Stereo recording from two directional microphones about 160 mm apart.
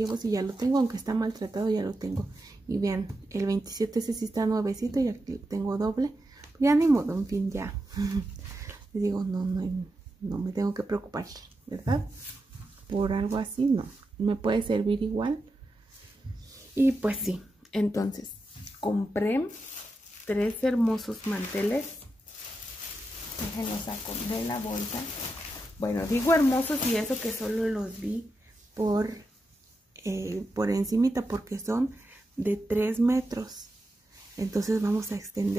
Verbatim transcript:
y ya lo tengo, aunque está maltratado ya lo tengo. Y vean, el veintisiete ese sí está nuevecito y aquí lo tengo doble. Ya ni modo, en fin, ya. Les digo, no, no, no me tengo que preocupar, ¿verdad? Por algo así, no. Me puede servir igual. Y pues sí, entonces, compré tres hermosos manteles. Déjenlos saco de la bolsa. Bueno, digo hermosos y eso que solo los vi por, eh, por encimita, porque son de tres metros. Entonces vamos a extender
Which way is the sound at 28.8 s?
20° right (ahead or behind).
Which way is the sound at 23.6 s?
30° left (ahead or behind).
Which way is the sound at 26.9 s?
Centre (ahead or behind).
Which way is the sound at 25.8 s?
15° left (ahead or behind).